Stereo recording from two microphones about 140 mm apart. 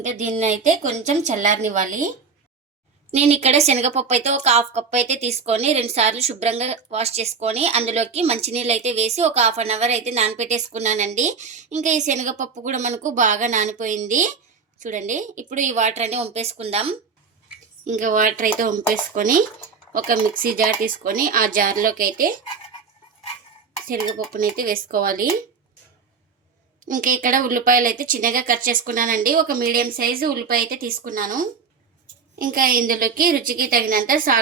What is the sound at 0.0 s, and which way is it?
Speech, 60° right (ahead or behind).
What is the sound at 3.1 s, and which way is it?
A woman's voice, 50° right (ahead or behind).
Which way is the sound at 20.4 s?
90° right.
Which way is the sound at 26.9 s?
70° right (ahead or behind).